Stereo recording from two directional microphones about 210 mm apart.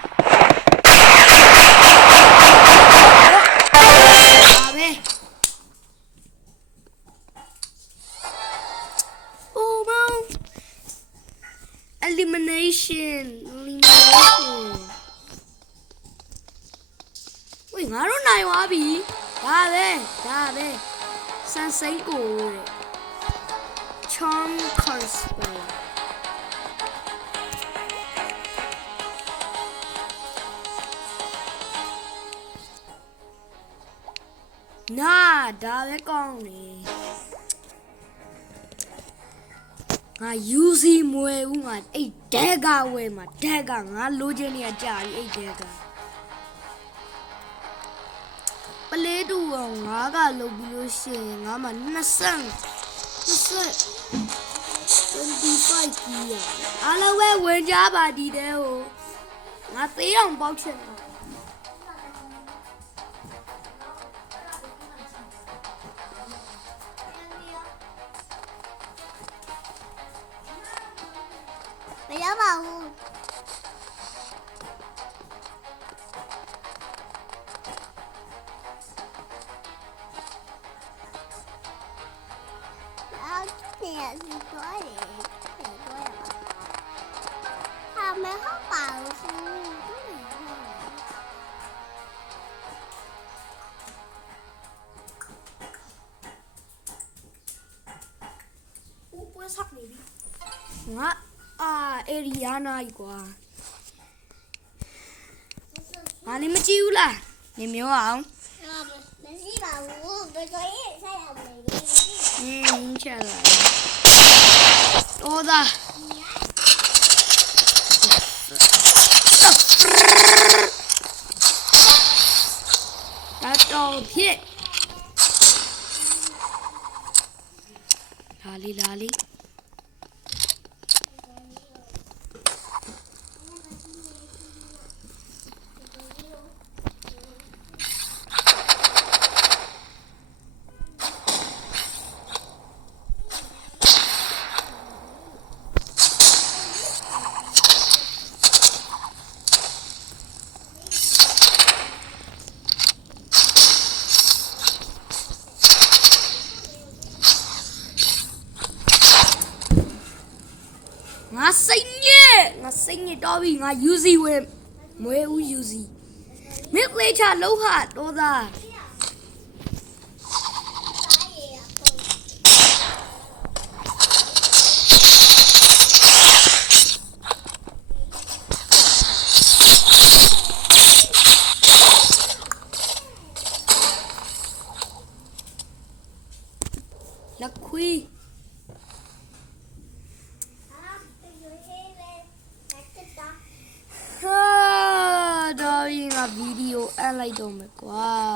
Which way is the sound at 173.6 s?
25° right (ahead or behind).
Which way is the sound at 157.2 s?
25° right (ahead or behind).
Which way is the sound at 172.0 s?
45° right (ahead or behind).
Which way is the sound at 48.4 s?
Centre (ahead or behind).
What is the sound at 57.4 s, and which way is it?
Speech, centre (ahead or behind).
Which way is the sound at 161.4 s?
Centre (ahead or behind).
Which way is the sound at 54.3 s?
45° right (ahead or behind).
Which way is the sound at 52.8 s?
45° right (ahead or behind).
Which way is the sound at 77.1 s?
25° right (ahead or behind).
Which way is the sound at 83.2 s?
Centre (ahead or behind).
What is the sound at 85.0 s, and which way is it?
Music, 25° right (ahead or behind).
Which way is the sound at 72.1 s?
Centre (ahead or behind).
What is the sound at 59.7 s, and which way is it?
A woman's voice, 5° right (ahead or behind).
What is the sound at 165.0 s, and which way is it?
A woman's voice, centre (ahead or behind).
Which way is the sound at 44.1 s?
Centre (ahead or behind).